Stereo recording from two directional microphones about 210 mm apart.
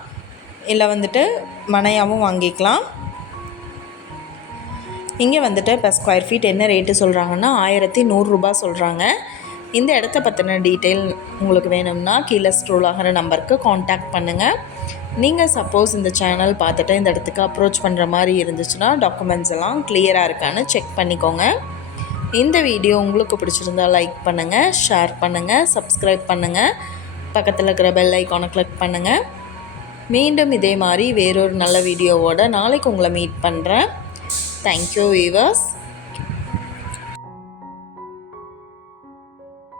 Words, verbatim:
இல்லை வந்துட்டு மனையாகவும் வாங்கிக்கலாம். இங்கே வந்துட்டு இப்போ ஸ்கொயர் ஃபீட் என்ன ரேட்டு சொல்கிறாங்கன்னா ஆயிரத்தி நூறுரூபா சொல்கிறாங்க. இந்த இடத்த பற்றின டீட்டெயில் உங்களுக்கு வேணும்னா கீழே ஸ்க்ரோல் ஆகிற நம்பருக்கு காண்டாக்ட் பண்ணுங்கள். நீங்கள் சப்போஸ் இந்த சேனல் பார்த்துட்டு இந்த இடத்துக்கு அப்ரோச் பண்ணுற மாதிரி இருந்துச்சுன்னா டாக்குமெண்ட்ஸ் எல்லாம் கிளியராக இருக்கான்னு செக் பண்ணிக்கோங்க. இந்த வீடியோ உங்களுக்கு பிடிச்சிருந்தால் லைக் பண்ணுங்கள், ஷேர் பண்ணுங்கள், சப்ஸ்கிரைப் பண்ணுங்கள், பக்கத்தில் இருக்கிற பெல் ஐக்கானை கிளிக் பண்ணுங்கள். மீண்டும் இதே மாதிரி வேறொரு நல்ல வீடியோவோட நாளைக்கு உங்களை மீட் பண்ணுறேன். Thank you viewers.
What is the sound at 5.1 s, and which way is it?
A woman's voice, 25° left (ahead or behind).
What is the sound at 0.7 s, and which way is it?
Speech, 30° left (ahead or behind).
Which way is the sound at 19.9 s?
35° left (ahead or behind).